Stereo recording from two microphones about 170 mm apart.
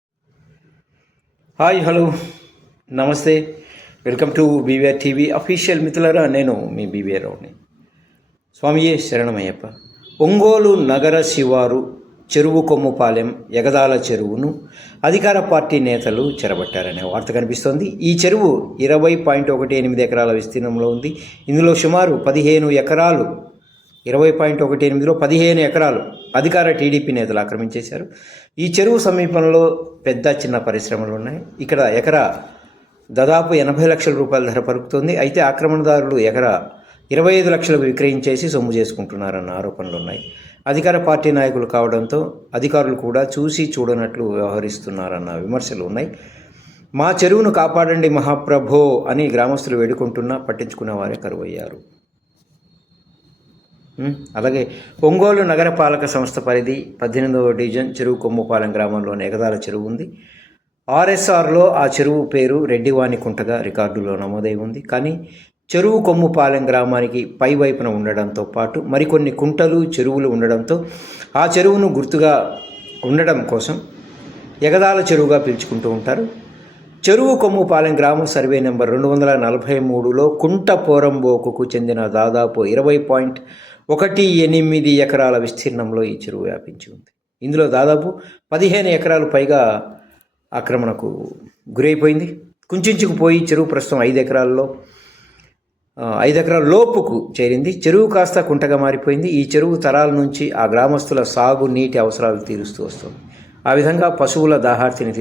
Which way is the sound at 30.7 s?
15° right (ahead or behind).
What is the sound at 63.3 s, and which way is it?
A man's voice, 10° right (ahead or behind).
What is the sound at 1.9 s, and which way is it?
A man's voice, 15° right (ahead or behind).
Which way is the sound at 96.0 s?
15° right (ahead or behind).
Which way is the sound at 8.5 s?
20° right (ahead or behind).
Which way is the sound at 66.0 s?
15° right (ahead or behind).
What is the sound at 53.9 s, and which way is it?
A man's voice, 15° right (ahead or behind).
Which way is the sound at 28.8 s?
20° right (ahead or behind).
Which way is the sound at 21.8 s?
20° right (ahead or behind).